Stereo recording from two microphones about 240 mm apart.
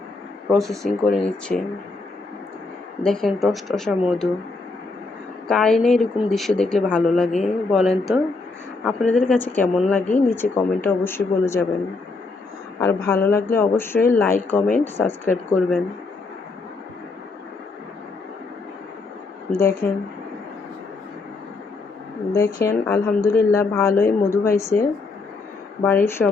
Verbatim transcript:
Processing করে নিচ্ছে। দেখেন টসটসা মধু। কারিনা এরকম দৃশ্য দেখলে ভালো লাগে বলেন তো? আপনাদের কাছে কেমন লাগে নিচে কমেন্টে অবশ্যই বলে যাবেন। আর ভালো লাগলে অবশ্যই লাইক কমেন্ট সাবস্ক্রাইব করবেন। দেখেন দেখেন আলহামদুলিল্লাহ ভালোই মধু পাইছে বাড়ির সব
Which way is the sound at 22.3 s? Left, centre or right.
Centre.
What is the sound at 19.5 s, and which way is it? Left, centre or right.
Speech, left.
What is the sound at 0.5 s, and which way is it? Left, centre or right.
Speech, centre.